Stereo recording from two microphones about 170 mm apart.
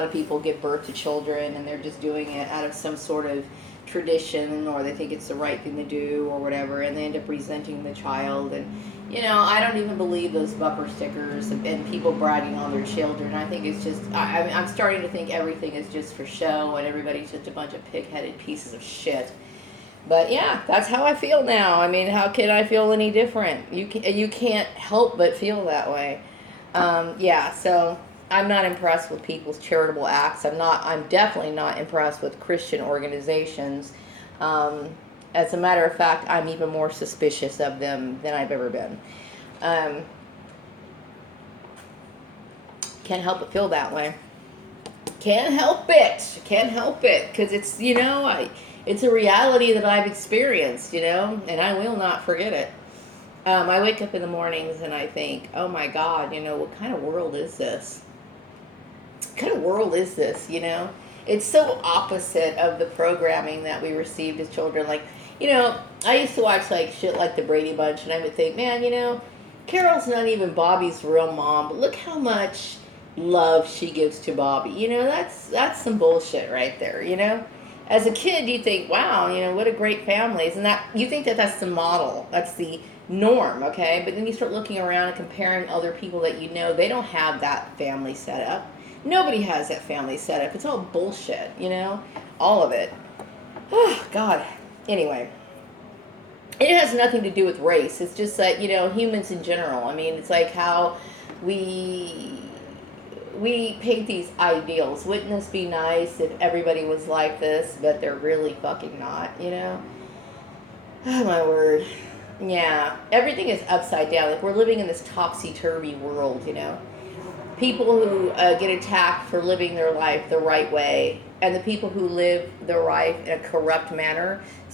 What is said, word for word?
A lot of people give birth to children and they're just doing it out of some sort of tradition, or they think it's the right thing to do or whatever, and they end up resenting the child. And you know, I don't even believe those bumper stickers and, and people bragging on their children. I think it's just, I, I mean, I'm starting to think everything is just for show and everybody's just a bunch of pig-headed pieces of shit. But yeah, that's how I feel now. I mean, how can I feel any different? You can, you can't help but feel that way. Um, yeah, so I'm not impressed with people's charitable acts. I'm not, I'm definitely not impressed with Christian organizations. Um, as a matter of fact, I'm even more suspicious of them than I've ever been. Um, can't help but feel that way. Can't help it. Can't help it. Because it's, you know, I, it's a reality that I've experienced, you know, and I will not forget it. Um, I wake up in the mornings and I think, oh my God, you know, what kind of world is this? What kind of world is this, you know? It's so opposite of the programming that we received as children. Like, you know, I used to watch like shit like the Brady Bunch, and I would think, man, you know, Carol's not even Bobby's real mom, but look how much love she gives to Bobby. You know, that's that's some bullshit right there, you know? As a kid, you think, wow, you know, what a great family. And that, you think that that's the model. That's the norm, okay? But then you start looking around and comparing other people that you know. They don't have that family set up. Nobody has that family set up. It's all bullshit, you know? All of it. Oh, God. Anyway. It has nothing to do with race. It's just that, you know, humans in general. I mean, it's like how we... we paint these ideals. Wouldn't this be nice if everybody was like this? But they're really fucking not, you know? Oh, my word. Yeah. Everything is upside down. Like, we're living in this topsy-turvy world, you know? People who uh, get attacked for living their life the right way, and the people who live their life in a corrupt manner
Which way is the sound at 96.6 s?
40° right (ahead or behind).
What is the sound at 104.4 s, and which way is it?
A woman's voice, 40° right (ahead or behind).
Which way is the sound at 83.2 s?
40° right (ahead or behind).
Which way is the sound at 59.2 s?
40° right (ahead or behind).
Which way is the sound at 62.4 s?
45° right (ahead or behind).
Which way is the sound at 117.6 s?
40° right (ahead or behind).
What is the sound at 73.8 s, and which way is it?
A woman's voice, 40° right (ahead or behind).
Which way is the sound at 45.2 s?
40° right (ahead or behind).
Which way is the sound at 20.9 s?
40° right (ahead or behind).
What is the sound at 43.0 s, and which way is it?
A woman's voice, 30° right (ahead or behind).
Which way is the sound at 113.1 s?
40° right (ahead or behind).